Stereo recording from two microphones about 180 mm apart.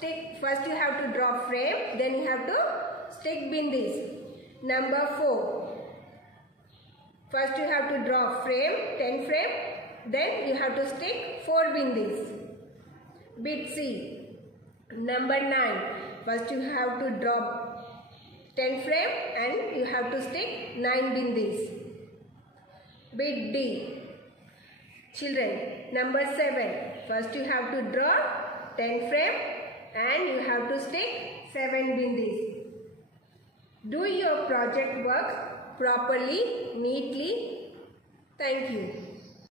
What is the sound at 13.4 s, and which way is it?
A woman's voice, 60° left (ahead or behind).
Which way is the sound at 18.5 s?
60° left (ahead or behind).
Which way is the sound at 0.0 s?
55° left (ahead or behind).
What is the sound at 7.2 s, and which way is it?
A woman's voice, 55° left (ahead or behind).